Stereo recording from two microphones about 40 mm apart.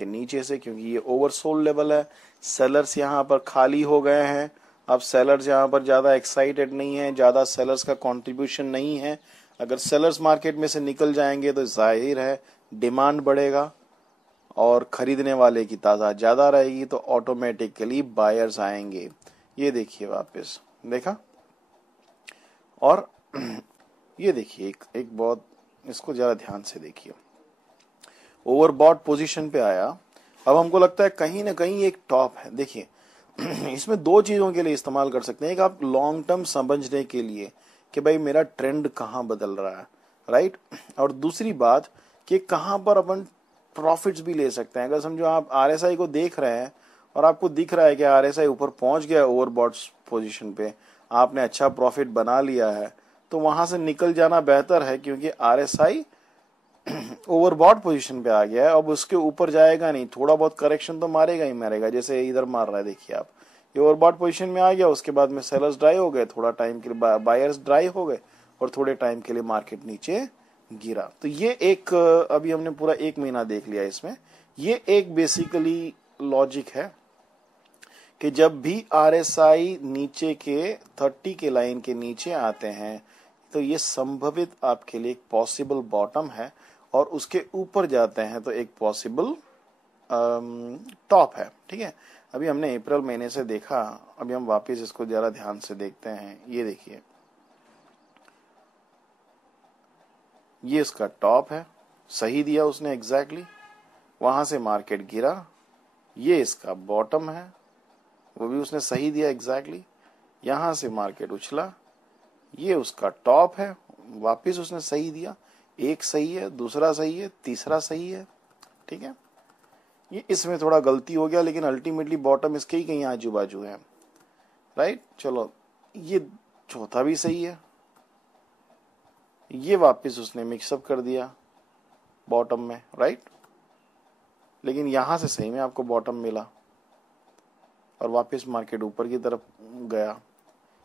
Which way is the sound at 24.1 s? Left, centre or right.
Centre.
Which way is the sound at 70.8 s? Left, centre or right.
Centre.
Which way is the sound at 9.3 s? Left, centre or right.
Centre.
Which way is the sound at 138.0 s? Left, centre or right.
Centre.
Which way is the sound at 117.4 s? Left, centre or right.
Centre.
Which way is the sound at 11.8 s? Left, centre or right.
Centre.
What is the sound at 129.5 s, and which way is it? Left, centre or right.
Speech, centre.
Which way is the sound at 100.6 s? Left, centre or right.
Right.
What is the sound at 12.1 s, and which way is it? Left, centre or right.
Speech, centre.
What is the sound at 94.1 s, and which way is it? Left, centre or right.
Speech, centre.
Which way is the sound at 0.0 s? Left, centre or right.
Centre.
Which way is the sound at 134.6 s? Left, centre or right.
Centre.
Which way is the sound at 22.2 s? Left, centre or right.
Centre.